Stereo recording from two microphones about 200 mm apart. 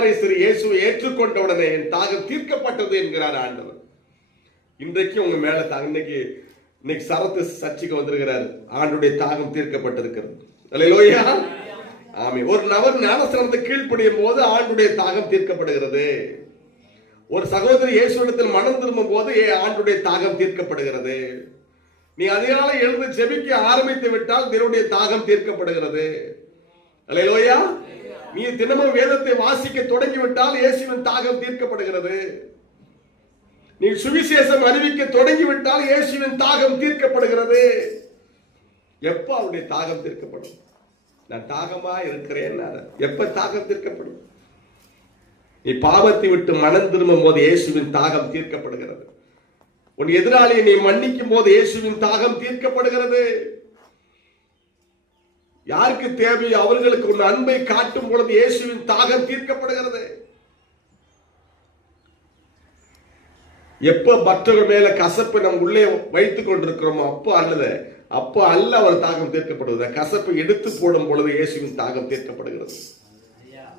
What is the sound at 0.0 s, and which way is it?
A man's voice, 55° left (ahead or behind).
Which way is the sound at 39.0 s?
55° left (ahead or behind).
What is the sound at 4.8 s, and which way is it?
A man's voice, 55° left (ahead or behind).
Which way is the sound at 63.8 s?
55° left (ahead or behind).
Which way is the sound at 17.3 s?
55° left (ahead or behind).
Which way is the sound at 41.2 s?
55° left (ahead or behind).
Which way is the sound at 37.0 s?
55° left (ahead or behind).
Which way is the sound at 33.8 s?
55° left (ahead or behind).